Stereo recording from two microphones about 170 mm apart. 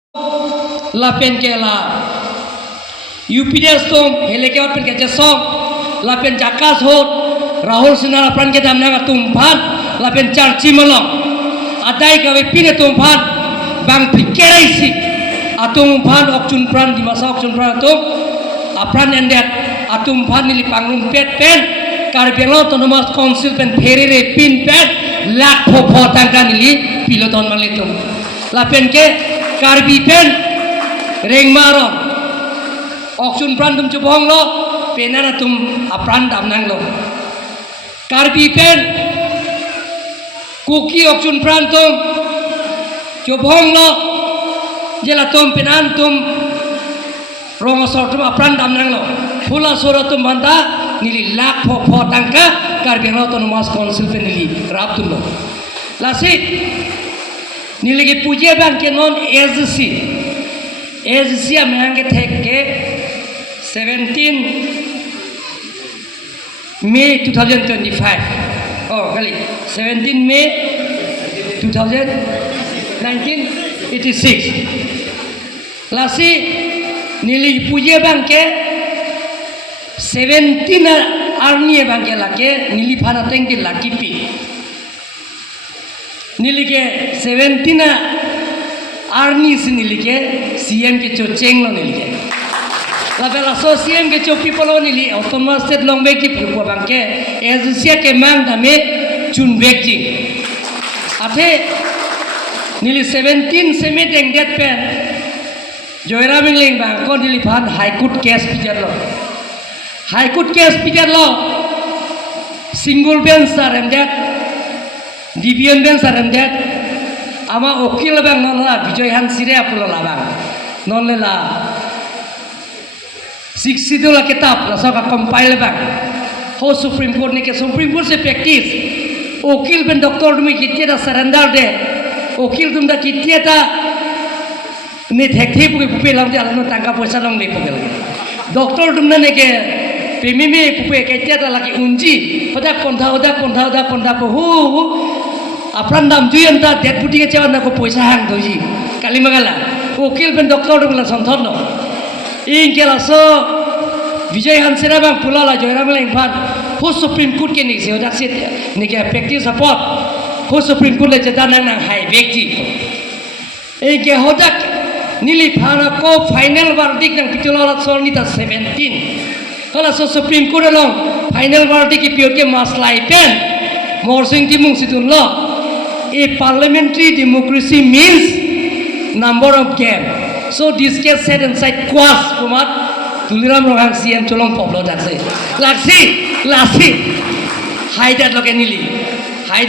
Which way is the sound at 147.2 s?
30° right (ahead or behind).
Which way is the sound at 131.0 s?
55° right (ahead or behind).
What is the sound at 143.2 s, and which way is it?
A man's voice, 60° right (ahead or behind).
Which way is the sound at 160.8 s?
50° right (ahead or behind).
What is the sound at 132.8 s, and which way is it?
A man's voice, 60° right (ahead or behind).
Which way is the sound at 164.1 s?
30° right (ahead or behind).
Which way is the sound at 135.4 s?
55° right (ahead or behind).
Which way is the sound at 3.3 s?
35° right (ahead or behind).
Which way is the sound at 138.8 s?
60° right (ahead or behind).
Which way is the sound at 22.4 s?
30° right (ahead or behind).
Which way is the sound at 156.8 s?
25° right (ahead or behind).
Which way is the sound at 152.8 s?
25° right (ahead or behind).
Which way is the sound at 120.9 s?
30° right (ahead or behind).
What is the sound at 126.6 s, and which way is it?
A man's voice, 30° right (ahead or behind).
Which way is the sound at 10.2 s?
60° right (ahead or behind).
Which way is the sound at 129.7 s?
60° right (ahead or behind).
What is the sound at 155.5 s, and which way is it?
A man's voice, 55° right (ahead or behind).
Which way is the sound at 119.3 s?
60° right (ahead or behind).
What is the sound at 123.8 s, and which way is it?
A man's voice, 60° right (ahead or behind).